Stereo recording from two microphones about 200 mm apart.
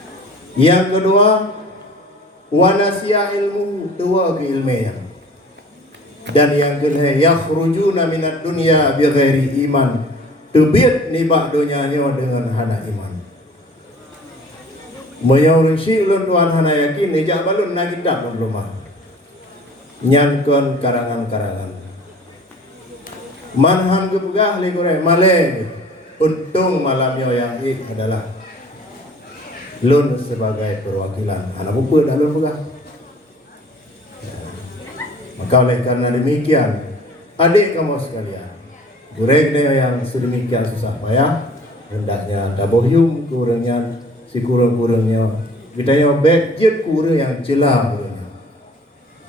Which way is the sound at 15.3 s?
25° left (ahead or behind).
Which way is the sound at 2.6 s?
25° left (ahead or behind).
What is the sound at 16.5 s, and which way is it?
A man's voice, 25° left (ahead or behind).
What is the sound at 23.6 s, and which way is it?
A man's voice, 30° left (ahead or behind).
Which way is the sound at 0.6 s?
25° left (ahead or behind).